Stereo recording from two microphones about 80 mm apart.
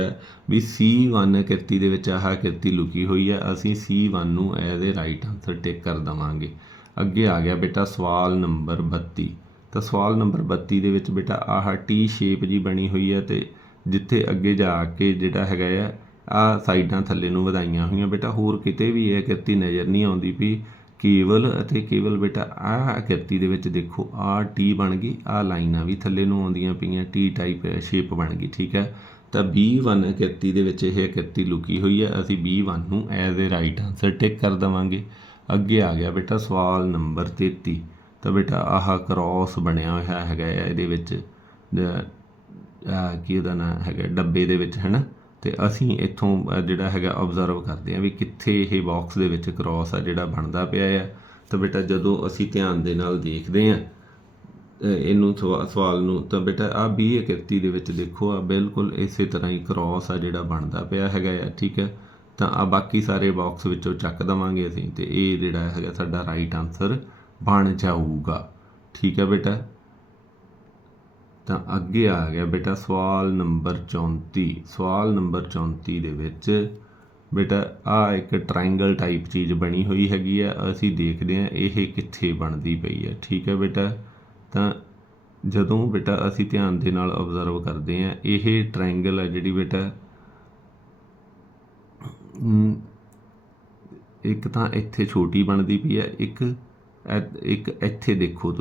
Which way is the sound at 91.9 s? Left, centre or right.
Right.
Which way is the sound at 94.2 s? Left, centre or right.
Right.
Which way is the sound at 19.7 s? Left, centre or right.
Right.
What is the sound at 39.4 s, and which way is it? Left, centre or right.
Speech, right.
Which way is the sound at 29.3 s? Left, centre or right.
Right.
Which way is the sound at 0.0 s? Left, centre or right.
Right.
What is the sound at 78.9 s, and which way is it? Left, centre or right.
Speech, right.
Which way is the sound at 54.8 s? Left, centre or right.
Right.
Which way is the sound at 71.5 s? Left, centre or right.
Right.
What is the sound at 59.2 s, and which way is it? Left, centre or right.
Speech, right.